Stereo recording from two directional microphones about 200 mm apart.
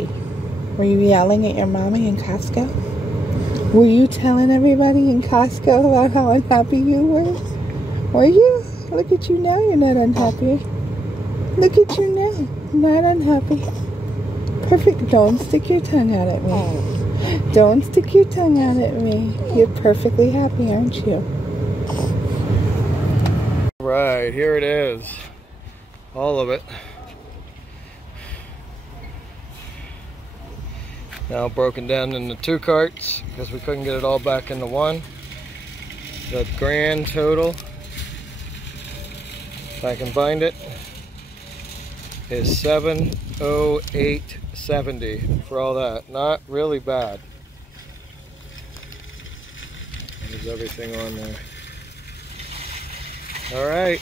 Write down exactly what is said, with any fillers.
Were you yelling at your mommy in Costco? Were you telling everybody in Costco about how unhappy you were? Were you? Look at you now, you're not unhappy. Look at you now, not unhappy. Perfect. Don't stick your tongue out at me. Don't stick your tongue out at me. You're perfectly happy, aren't you? Right, here it is. All of it. Now broken down into two carts because we couldn't get it all back into one. The grand total, if I can find it, is seven oh eight seventy for all that. Not really bad. There's everything on there. All right.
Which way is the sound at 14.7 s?
25° left (ahead or behind).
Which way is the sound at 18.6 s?
25° left (ahead or behind).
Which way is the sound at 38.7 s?
60° left (ahead or behind).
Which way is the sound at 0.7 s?
25° left (ahead or behind).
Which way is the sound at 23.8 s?
10° left (ahead or behind).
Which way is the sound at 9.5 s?
25° left (ahead or behind).